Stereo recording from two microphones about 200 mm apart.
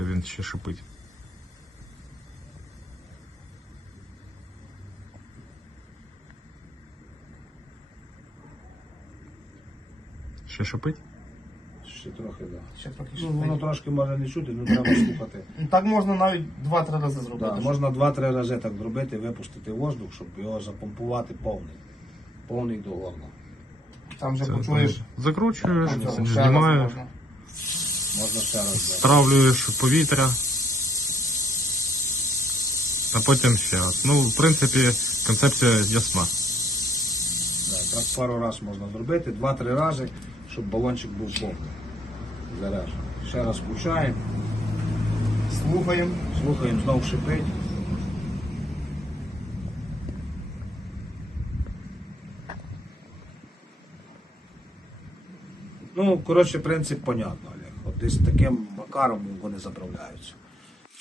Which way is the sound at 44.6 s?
Centre (ahead or behind).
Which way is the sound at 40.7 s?
Centre (ahead or behind).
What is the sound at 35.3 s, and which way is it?
A man's voice, centre (ahead or behind).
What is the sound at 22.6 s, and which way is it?
A man's voice, centre (ahead or behind).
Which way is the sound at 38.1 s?
Centre (ahead or behind).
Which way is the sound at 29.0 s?
Centre (ahead or behind).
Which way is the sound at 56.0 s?
Centre (ahead or behind).